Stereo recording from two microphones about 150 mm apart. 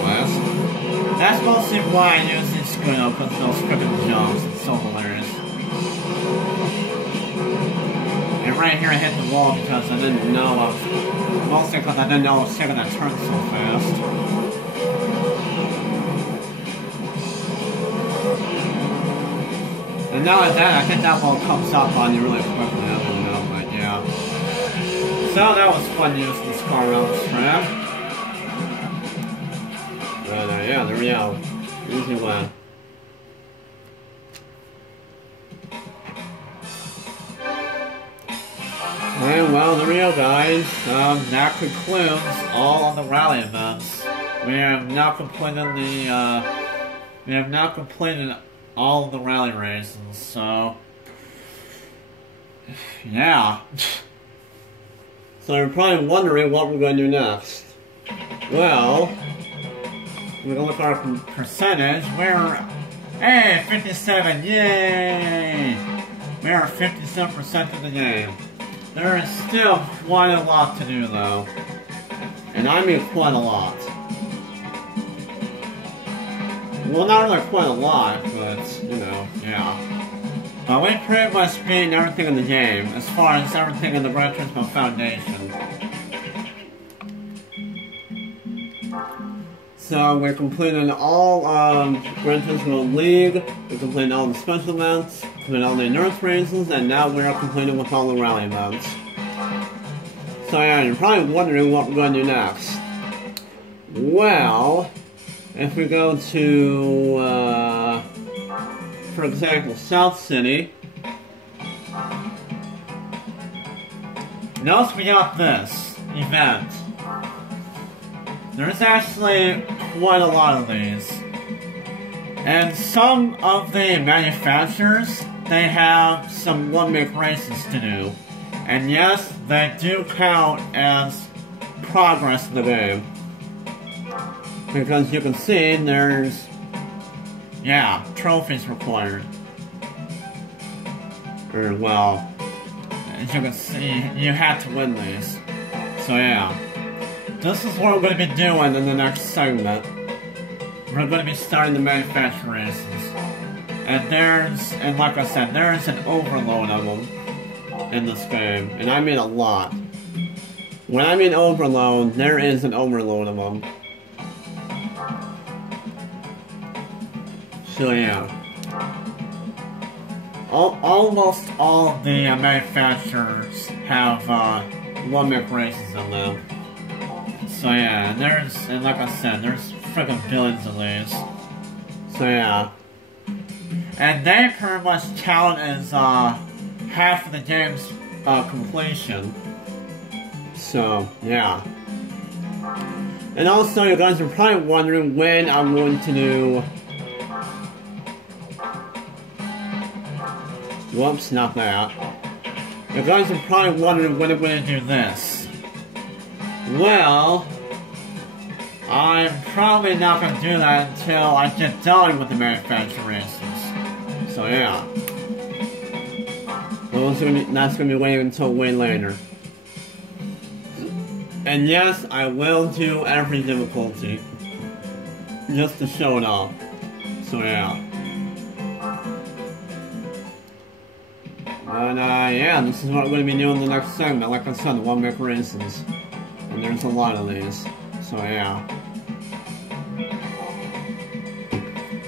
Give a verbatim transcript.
That's mostly why I use this Squirtle, because those scripted jumps. It's so hilarious. And right here I hit the wall because I didn't know I was... Mostly because I didn't know I was taking that turn so fast. And not like that, I think that wall comes up on you really quickly, I don't know, but yeah. So that was fun using this car around this track. But uh, yeah, there we go. Easy win. And well, there we go, guys. Um, that concludes all of the rally events. We have now completed the, uh, we have now completed all of the rally races, so, yeah. So you're probably wondering what we're going to do next. Well, we're going to look at our percentage. We're, hey, fifty-seven, yay! We're fifty-seven percent of the game. There is still quite a lot to do, though. And I mean quite a lot. Well, not really quite a lot, but, you know, yeah. But we pretty much beat everything in the game, as far as everything in the Gran Turismo Foundation. So, we're completing all um, Gran Turismo League, we're completing all the special events, completing all the endurance races, and now we're completing with all the rally events. So yeah, you're probably wondering what we're going to do next. Well, if we go to, uh, for example, South City, notice we got this event. There's actually quite a lot of these. And some of the manufacturers, they have some one-make races to do. And yes, they do count as progress in the game. Because you can see there's, yeah, trophies required. Or, well, as you can see, you have to win these. So yeah. This is what we're going to be doing in the next segment. We're going to be starting the manufacturer races. And there's, and like I said, there's an overload of them in this game. And I mean a lot. When I mean overload, there is an overload of them. So yeah. All, almost all of the uh, manufacturers have uh, one-make races in them. So yeah, there's, and like I said, there's freaking billions of these. So yeah. And they pretty much count as uh, half of the game's uh, completion. So, yeah. And also, you guys are probably wondering when I'm going to do... Whoops, not that. You guys are probably wondering when I'm going to do this. Well, I'm probably not going to do that until I get done with the manufacturer races. So yeah. Well, that's going to be waiting until way later. And yes, I will do every difficulty. Just to show it off. So yeah. And uh, yeah, this is what we're going to be doing in the next segment. Like I said, the one-make races. And there's a lot of these. So yeah.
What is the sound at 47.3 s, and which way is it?
Speech, 65° right (ahead or behind).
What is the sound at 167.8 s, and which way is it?
Speech, 60° right (ahead or behind).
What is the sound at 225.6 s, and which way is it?
Speech, 60° right (ahead or behind).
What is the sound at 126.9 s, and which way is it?
Speech, 65° right (ahead or behind).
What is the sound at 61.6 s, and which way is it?
Speech, 70° right (ahead or behind).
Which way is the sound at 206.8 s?
60° right (ahead or behind).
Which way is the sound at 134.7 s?
70° right (ahead or behind).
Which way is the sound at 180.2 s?
70° right (ahead or behind).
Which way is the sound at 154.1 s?
65° right (ahead or behind).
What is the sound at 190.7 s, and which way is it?
A man's voice, 75° right (ahead or behind).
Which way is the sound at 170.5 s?
65° right (ahead or behind).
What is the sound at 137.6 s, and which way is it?
Speech, 70° right (ahead or behind).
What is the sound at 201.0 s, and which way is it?
A man's voice, 70° right (ahead or behind).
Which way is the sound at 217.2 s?
70° right (ahead or behind).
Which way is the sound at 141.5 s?
65° right (ahead or behind).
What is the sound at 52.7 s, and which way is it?
Speech, 75° right (ahead or behind).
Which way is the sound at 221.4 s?
65° right (ahead or behind).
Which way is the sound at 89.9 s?
75° right (ahead or behind).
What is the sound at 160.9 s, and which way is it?
Speech, 65° right (ahead or behind).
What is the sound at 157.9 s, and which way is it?
Speech, 70° right (ahead or behind).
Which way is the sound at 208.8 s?
65° right (ahead or behind).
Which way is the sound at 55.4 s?
55° right (ahead or behind).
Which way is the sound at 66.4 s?
70° right (ahead or behind).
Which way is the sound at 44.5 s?
60° right (ahead or behind).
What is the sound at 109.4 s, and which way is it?
Speech, 65° right (ahead or behind).